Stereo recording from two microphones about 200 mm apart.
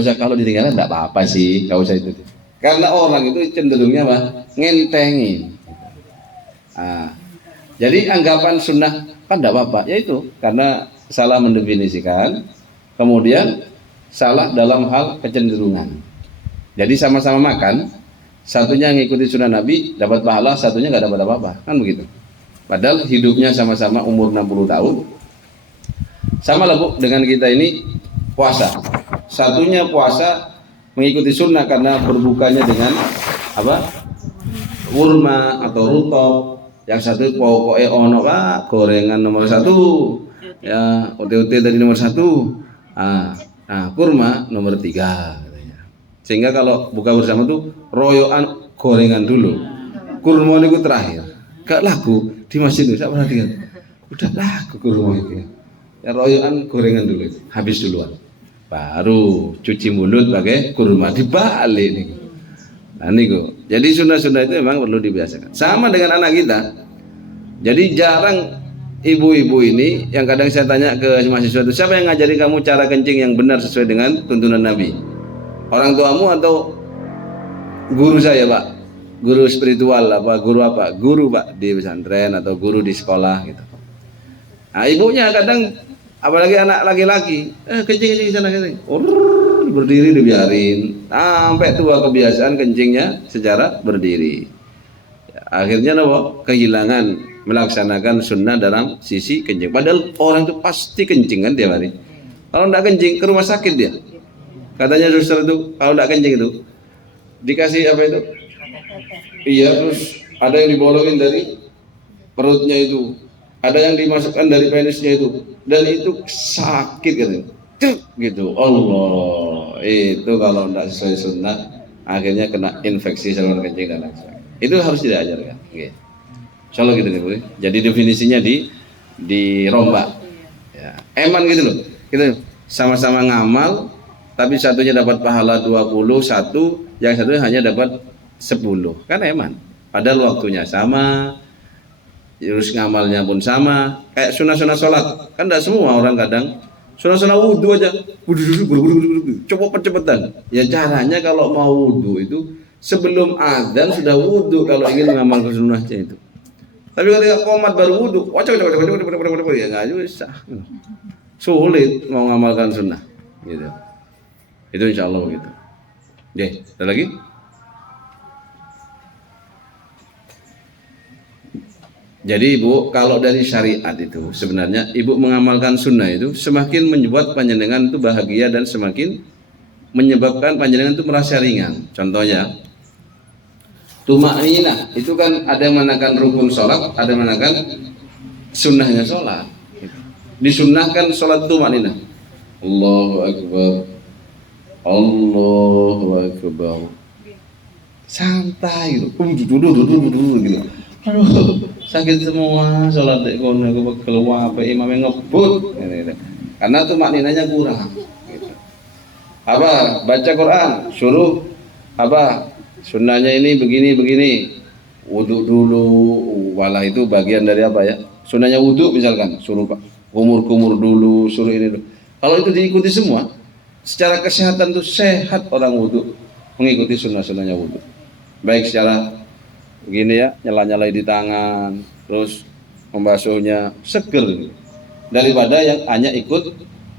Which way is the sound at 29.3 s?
40° right (ahead or behind).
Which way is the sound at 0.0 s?
40° right (ahead or behind).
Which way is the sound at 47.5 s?
50° right (ahead or behind).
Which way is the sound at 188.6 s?
50° right (ahead or behind).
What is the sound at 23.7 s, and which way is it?
A man's voice, 45° right (ahead or behind).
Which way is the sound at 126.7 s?
45° right (ahead or behind).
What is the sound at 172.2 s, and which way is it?
A man's voice, 55° right (ahead or behind).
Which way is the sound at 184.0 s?
45° right (ahead or behind).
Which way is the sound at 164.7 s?
55° right (ahead or behind).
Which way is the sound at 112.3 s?
45° right (ahead or behind).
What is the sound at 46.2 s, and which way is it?
A man's voice, 50° right (ahead or behind).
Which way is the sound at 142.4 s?
50° right (ahead or behind).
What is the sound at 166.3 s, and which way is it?
A man's voice, 55° right (ahead or behind).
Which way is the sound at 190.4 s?
50° right (ahead or behind).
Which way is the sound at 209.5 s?
40° right (ahead or behind).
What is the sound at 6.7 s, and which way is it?
A man's voice, 50° right (ahead or behind).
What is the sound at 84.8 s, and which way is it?
A man's voice, 50° right (ahead or behind).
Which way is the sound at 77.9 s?
50° right (ahead or behind).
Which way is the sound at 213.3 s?
40° right (ahead or behind).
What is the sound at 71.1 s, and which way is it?
A man's voice, 50° right (ahead or behind).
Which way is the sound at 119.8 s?
45° right (ahead or behind).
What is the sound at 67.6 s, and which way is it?
A man's voice, 50° right (ahead or behind).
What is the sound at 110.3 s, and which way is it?
A man's voice, 50° right (ahead or behind).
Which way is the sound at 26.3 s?
40° right (ahead or behind).